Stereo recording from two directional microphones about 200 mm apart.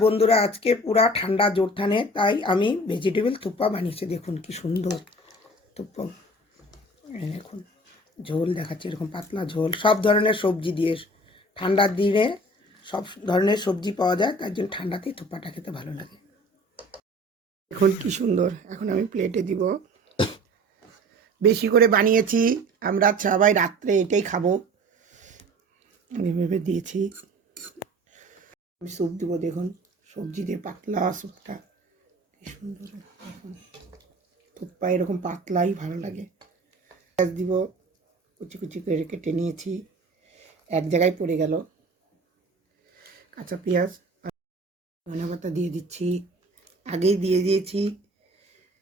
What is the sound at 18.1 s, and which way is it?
Speech, 35° right (ahead or behind).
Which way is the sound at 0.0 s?
30° left (ahead or behind).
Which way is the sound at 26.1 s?
40° right (ahead or behind).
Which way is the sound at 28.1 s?
40° right (ahead or behind).